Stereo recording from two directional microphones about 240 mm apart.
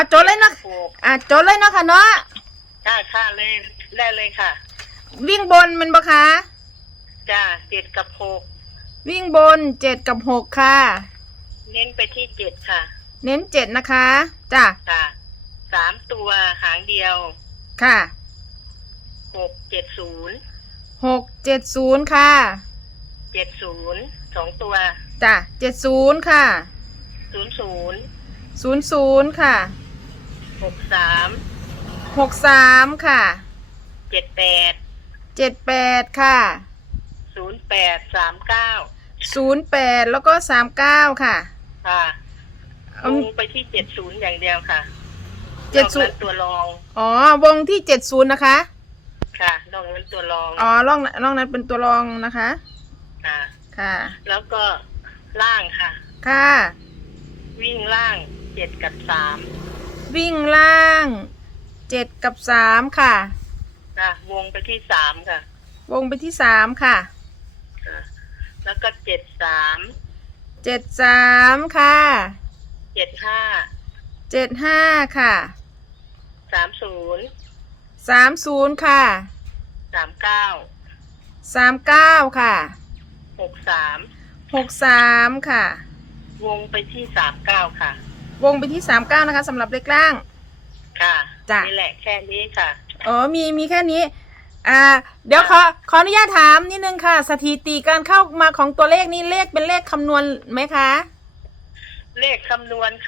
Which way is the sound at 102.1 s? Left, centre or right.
Left.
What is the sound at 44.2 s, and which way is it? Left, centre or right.
Speech, left.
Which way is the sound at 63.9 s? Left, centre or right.
Left.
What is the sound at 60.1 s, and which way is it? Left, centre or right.
Speech, centre.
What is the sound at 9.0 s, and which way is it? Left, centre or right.
Speech, centre.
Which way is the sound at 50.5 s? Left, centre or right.
Centre.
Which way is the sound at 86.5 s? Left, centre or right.
Left.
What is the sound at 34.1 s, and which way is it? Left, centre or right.
Speech, left.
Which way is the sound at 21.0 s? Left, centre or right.
Centre.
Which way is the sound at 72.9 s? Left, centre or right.
Left.